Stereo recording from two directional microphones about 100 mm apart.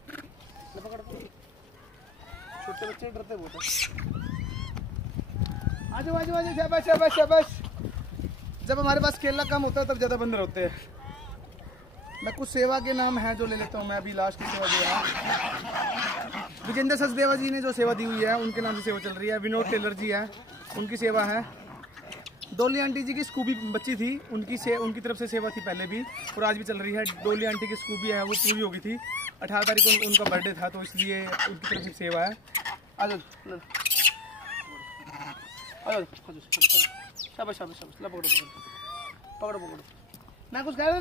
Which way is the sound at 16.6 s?
30° right (ahead or behind).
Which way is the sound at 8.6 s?
45° right (ahead or behind).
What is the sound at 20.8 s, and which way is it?
Speech, 30° right (ahead or behind).